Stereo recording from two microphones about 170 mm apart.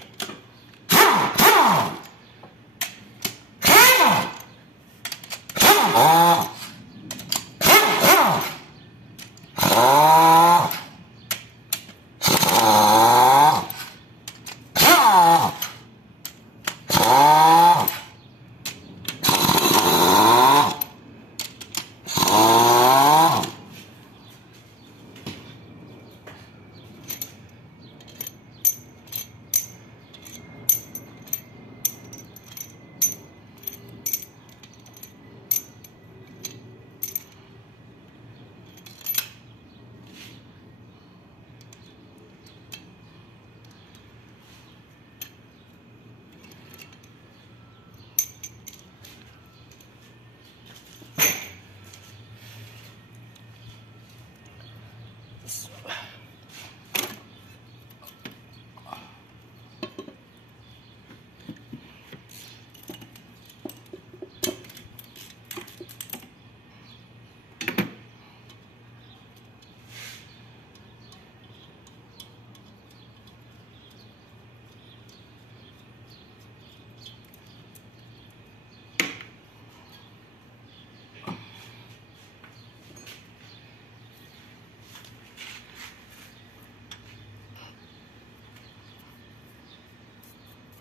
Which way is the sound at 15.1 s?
20° left (ahead or behind).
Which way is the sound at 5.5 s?
25° left (ahead or behind).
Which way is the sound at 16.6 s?
5° left (ahead or behind).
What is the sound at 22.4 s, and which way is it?
Chainsaw, 30° left (ahead or behind).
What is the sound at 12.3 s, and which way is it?
Chainsaw, 20° left (ahead or behind).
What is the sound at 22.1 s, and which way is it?
Chainsaw, 15° left (ahead or behind).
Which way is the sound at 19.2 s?
10° left (ahead or behind).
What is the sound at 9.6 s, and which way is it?
Chainsaw, 10° left (ahead or behind).